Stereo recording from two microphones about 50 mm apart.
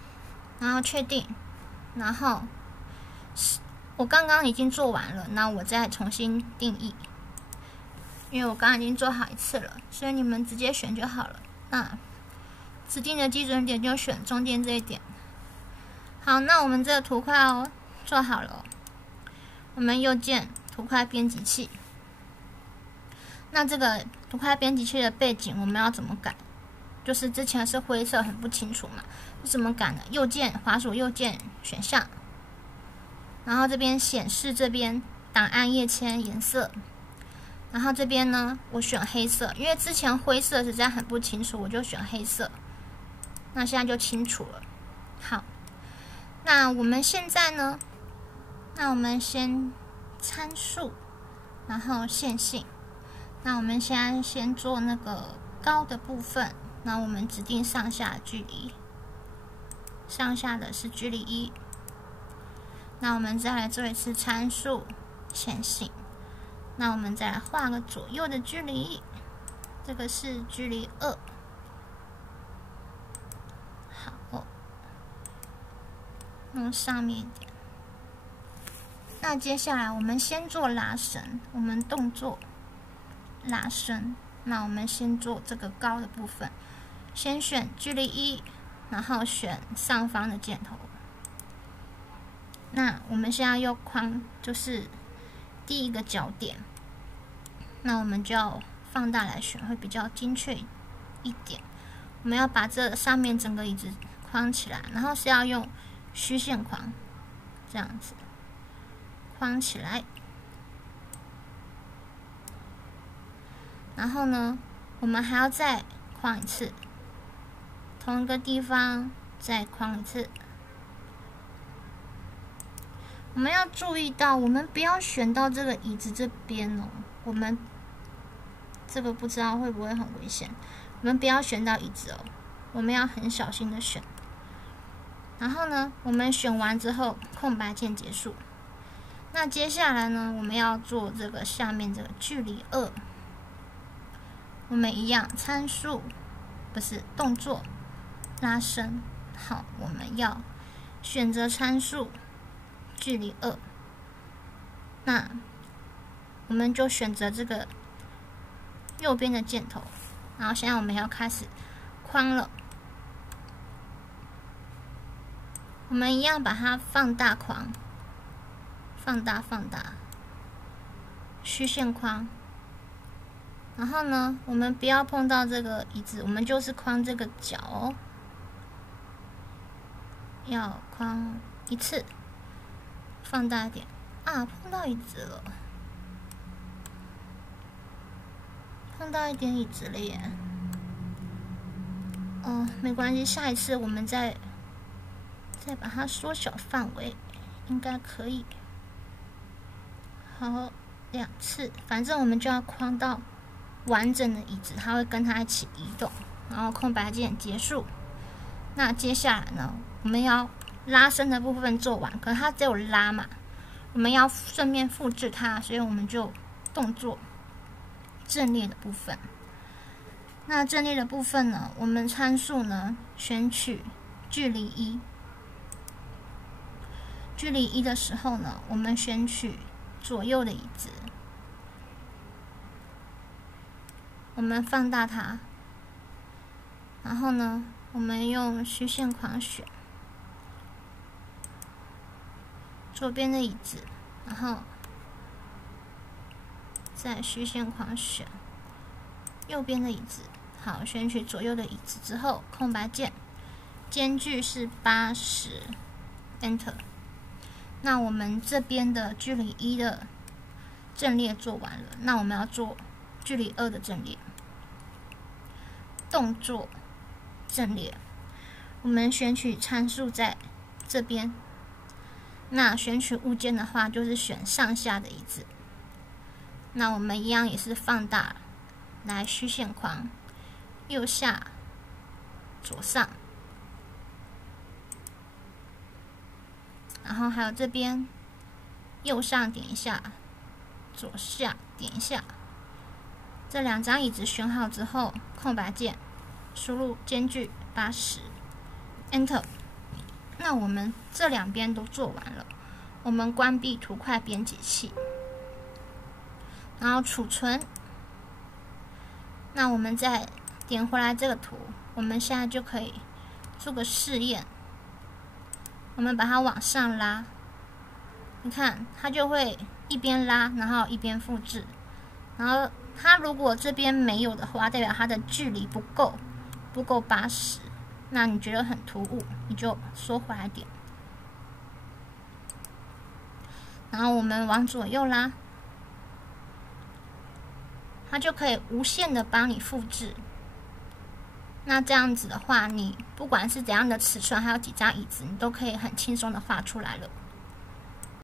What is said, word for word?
然后确定，然后我刚刚已经做完了，那我再重新定义，因为我刚刚已经做好一次了，所以你们直接选就好了。那指定的基准点就选中间这一点。好，那我们这个图块哦做好了哦，我们右键图块编辑器。那这个图块编辑器的背景我们要怎么改？就是之前是灰色，很不清楚嘛，怎么改呢？右键滑鼠右键选项，然后这边显示这边档案页签颜色，然后这边呢我选黑色，因为之前灰色实在很不清楚，我就选黑色。那现在就清楚了。好，那我们现在呢？那我们先参数，然后线性。那我们现在先做那个高的部分，那我们指定上下距离，上下的是距离一。那我们再来做一次参数线性，那我们再来画个左右的距离，这个是距离二。好，弄上面一点。那接下来我们先做拉伸，我们动作。拉伸，那我们先做这个高的部分，先选距离一，然后选上方的箭头。那我们现在右框就是第一个角点，那我们就要放大来选，会比较精确一点。我们要把这上面整个椅子框起来，然后是要用虚线框，这样子框起来。然后呢，我们还要再框一次，同一个地方再框一次。我们要注意到，我们不要选到这个椅子这边哦。我们这个不知道会不会很危险。我们不要选到椅子哦，我们要很小心的选。然后呢，我们选完之后，空白键结束。那接下来呢，我们要做这个下面这个距离二。我们一样参数不是动作拉伸，好，我们要选择参数距离二，那我们就选择这个右边的箭头，然后现在我们要开始框了，我们一样把它放大框，放大放大，虚线框。然后呢，我们不要碰到这个椅子，我们就是框这个角哦。 要框一次，放大一点啊，碰到椅子了，碰到一点椅子了耶。哦，没关系，下一次我们再再把它缩小范围，应该可以。好，两次，反正我们就要框到完整的椅子，它会跟它一起移动。然后空白键结束。那接下来呢，我们要拉伸的部分做完，可是它只有拉嘛，我们要顺便复制它，所以我们就动作阵列的部分。那阵列的部分呢，我们参数呢选取距离一，距离一的时候呢，我们选取左右的椅子，我们放大它，然后呢，我们用虚线框选左边的椅子，然后再虚线框选右边的椅子。好，选取左右的椅子之后，空白键，间距是八十 ，Enter。那我们这边的距离一的阵列做完了，那我们要做距离二的阵列。动作阵列，我们选取参数在这边。那选取物件的话，就是选上下的椅子。那我们一样也是放大，来虚线框，右下、左上，然后还有这边右上点一下，左下点一下。这两张椅子选好之后，空白键输入间距八十 ，Enter。那我们这两边都做完了，我们关闭图块编辑器，然后储存。那我们再点回来这个图，我们现在就可以做个试验。我们把它往上拉，你看它就会一边拉，然后一边复制。然后它如果这边没有的话，代表它的距离不够，不够八十。那你觉得很突兀，你就缩回来点。然后我们往左右拉，它就可以无限的帮你复制。那这样子的话，你不管是怎样的尺寸，还有几张椅子，你都可以很轻松的画出来了。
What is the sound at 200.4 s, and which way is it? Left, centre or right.
A woman's voice, centre.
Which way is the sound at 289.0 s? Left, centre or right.
Centre.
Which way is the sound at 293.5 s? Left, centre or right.
Centre.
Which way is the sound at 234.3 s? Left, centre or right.
Centre.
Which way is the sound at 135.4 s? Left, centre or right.
Centre.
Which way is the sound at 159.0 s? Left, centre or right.
Centre.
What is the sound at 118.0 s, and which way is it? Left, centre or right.
Speech, centre.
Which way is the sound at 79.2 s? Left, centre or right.
Centre.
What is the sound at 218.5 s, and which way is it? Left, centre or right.
A woman's voice, centre.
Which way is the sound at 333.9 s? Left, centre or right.
Centre.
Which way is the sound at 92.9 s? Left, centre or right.
Centre.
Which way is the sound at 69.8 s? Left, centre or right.
Centre.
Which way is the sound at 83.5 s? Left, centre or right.
Centre.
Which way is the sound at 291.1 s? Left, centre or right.
Centre.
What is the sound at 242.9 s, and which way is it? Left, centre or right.
A woman's voice, centre.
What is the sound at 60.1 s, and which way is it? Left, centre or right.
A woman's voice, centre.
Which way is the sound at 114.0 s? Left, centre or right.
Centre.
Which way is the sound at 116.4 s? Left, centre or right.
Centre.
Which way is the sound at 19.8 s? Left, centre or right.
Centre.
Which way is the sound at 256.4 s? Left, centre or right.
Centre.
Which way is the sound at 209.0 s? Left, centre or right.
Centre.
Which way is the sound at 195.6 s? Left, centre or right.
Centre.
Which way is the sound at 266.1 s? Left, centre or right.
Centre.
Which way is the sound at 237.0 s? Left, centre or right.
Centre.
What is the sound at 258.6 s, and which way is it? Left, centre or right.
A woman's voice, left.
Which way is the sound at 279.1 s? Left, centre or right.
Centre.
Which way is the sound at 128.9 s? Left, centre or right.
Centre.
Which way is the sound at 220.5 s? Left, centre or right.
Centre.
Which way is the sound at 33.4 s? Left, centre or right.
Centre.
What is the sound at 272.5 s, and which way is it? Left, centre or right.
A woman's voice, centre.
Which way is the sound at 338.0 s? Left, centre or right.
Centre.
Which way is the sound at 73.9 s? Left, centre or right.
Centre.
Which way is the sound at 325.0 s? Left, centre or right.
Centre.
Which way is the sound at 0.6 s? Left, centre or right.
Centre.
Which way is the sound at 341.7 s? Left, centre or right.
Centre.